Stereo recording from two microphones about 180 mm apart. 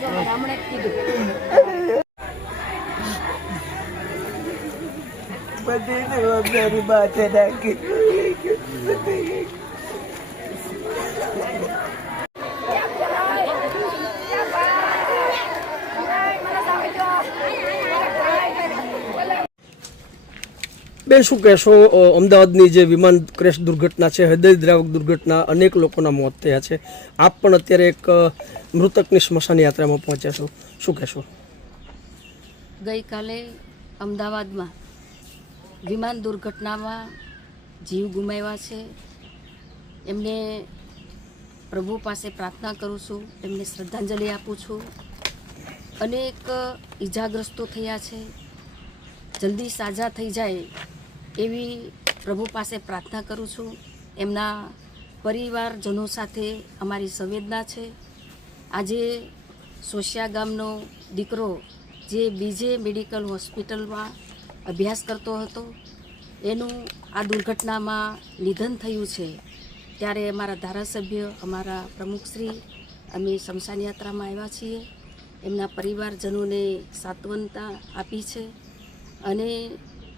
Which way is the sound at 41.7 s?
Centre (ahead or behind).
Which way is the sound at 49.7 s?
Centre (ahead or behind).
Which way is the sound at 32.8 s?
Centre (ahead or behind).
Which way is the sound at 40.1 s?
Centre (ahead or behind).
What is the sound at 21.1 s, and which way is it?
Speech, 75° left (ahead or behind).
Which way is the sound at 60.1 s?
Centre (ahead or behind).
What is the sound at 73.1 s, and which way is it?
Speech, centre (ahead or behind).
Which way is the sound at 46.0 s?
Centre (ahead or behind).